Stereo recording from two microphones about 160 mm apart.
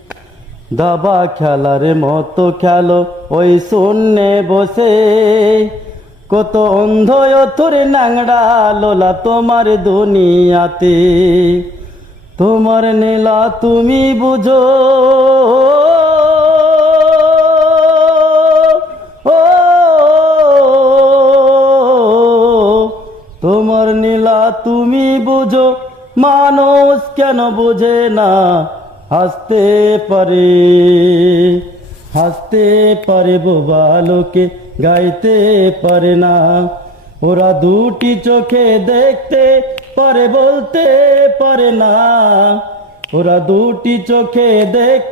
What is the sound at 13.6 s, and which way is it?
Mantra, 30° right (ahead or behind).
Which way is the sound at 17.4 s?
25° right (ahead or behind).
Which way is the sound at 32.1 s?
60° right (ahead or behind).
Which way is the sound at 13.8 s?
45° right (ahead or behind).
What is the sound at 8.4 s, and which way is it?
Music, 45° right (ahead or behind).